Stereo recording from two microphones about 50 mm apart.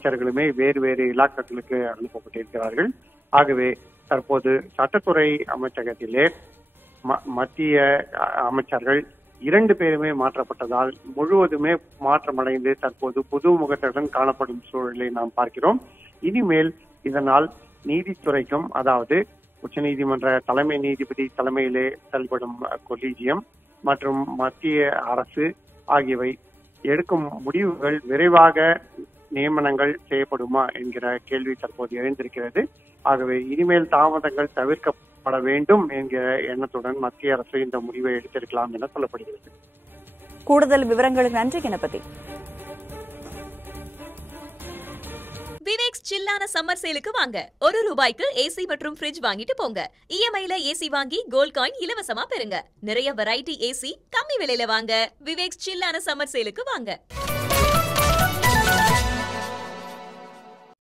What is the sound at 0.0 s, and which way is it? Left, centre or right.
Speech, right.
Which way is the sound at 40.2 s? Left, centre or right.
Right.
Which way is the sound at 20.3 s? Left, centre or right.
Right.